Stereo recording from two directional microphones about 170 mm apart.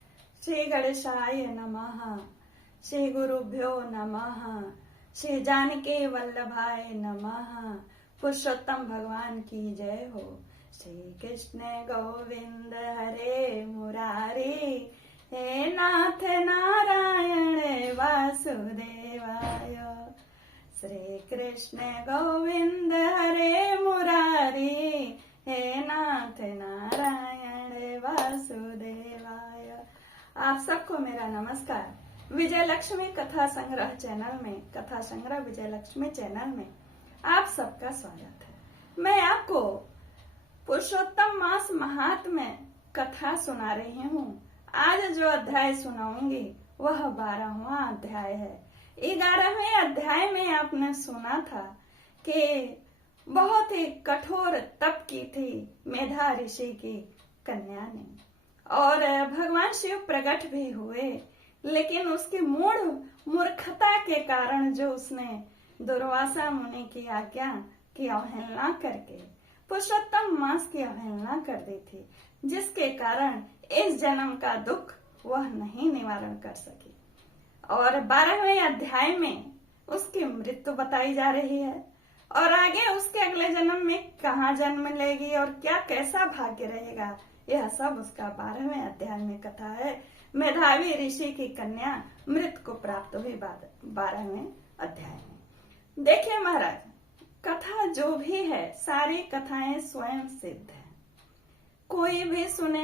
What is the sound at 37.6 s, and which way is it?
A woman's voice, 20° left (ahead or behind).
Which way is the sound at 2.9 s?
15° left (ahead or behind).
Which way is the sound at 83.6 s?
20° left (ahead or behind).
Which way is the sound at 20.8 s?
15° left (ahead or behind).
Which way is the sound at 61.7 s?
15° left (ahead or behind).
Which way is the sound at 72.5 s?
20° left (ahead or behind).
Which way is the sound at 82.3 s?
15° left (ahead or behind).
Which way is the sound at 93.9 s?
15° left (ahead or behind).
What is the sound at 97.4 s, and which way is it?
A woman's voice, 20° left (ahead or behind).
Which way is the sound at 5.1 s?
15° left (ahead or behind).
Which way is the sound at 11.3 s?
15° left (ahead or behind).